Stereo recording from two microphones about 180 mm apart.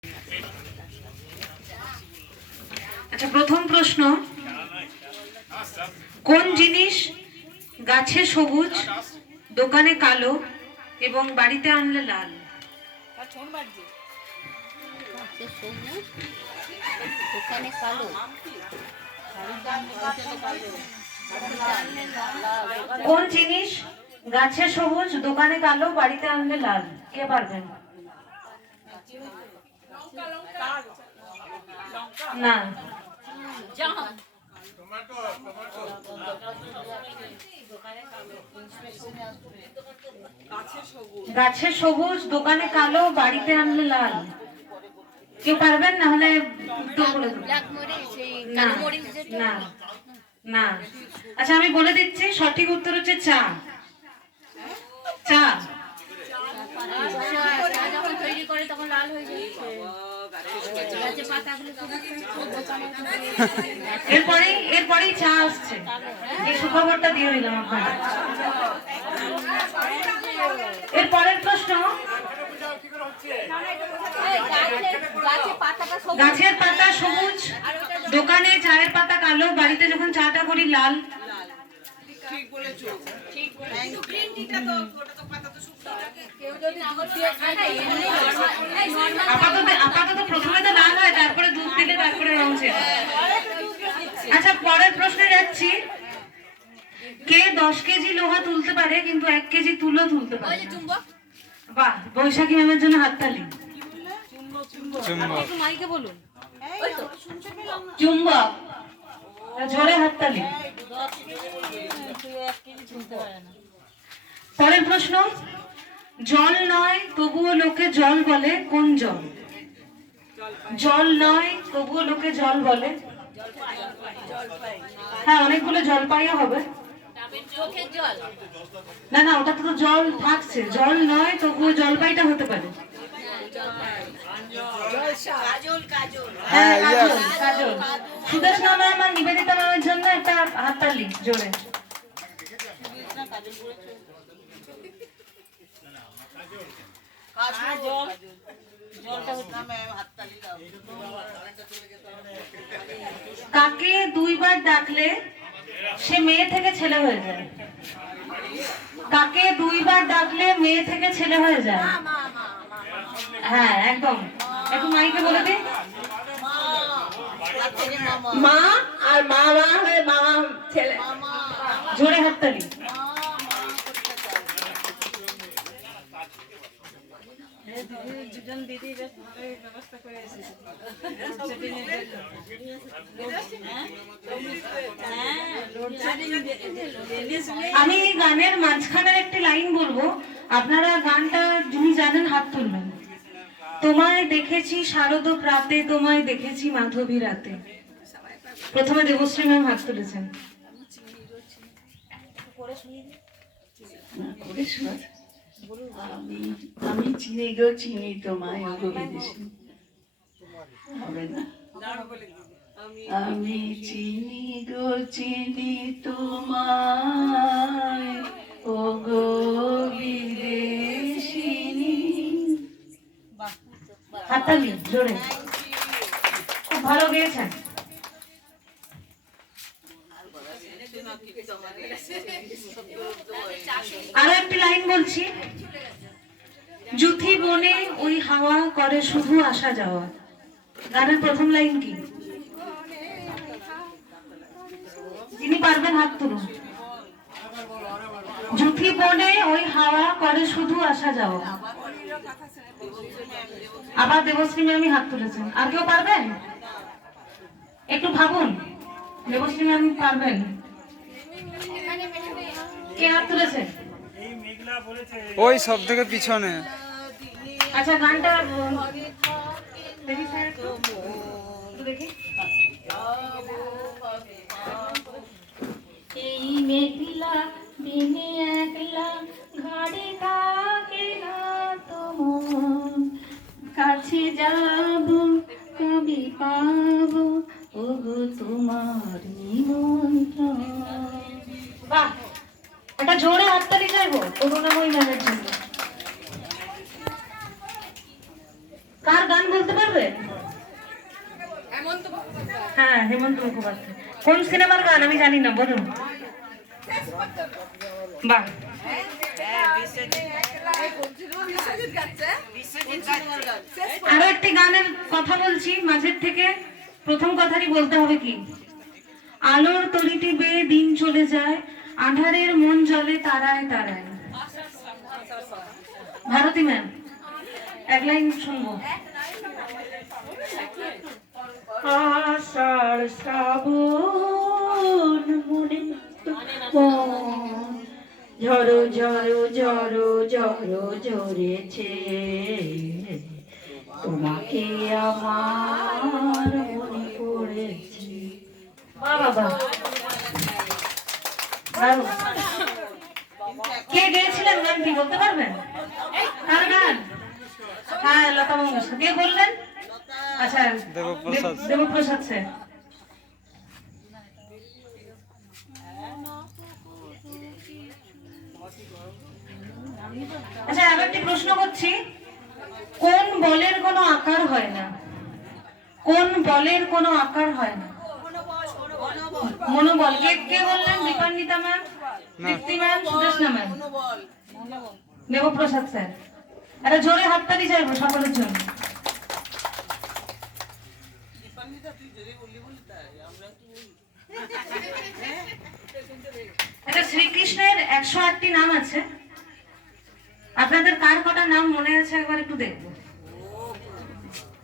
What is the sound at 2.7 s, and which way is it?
Speech, 55° right (ahead or behind).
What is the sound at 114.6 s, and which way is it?
Speech, 65° right (ahead or behind).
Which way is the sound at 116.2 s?
65° right (ahead or behind).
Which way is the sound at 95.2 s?
70° right (ahead or behind).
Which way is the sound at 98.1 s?
75° right (ahead or behind).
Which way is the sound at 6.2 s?
60° right (ahead or behind).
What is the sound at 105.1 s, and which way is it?
Speech, 15° right (ahead or behind).